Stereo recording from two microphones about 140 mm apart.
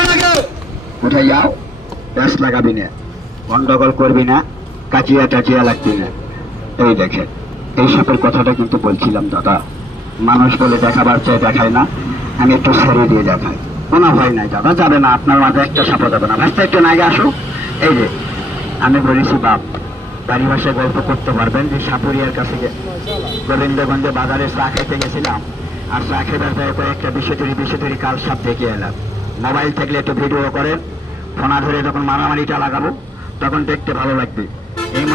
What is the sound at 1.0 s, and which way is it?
A man's voice, 30° right (ahead or behind).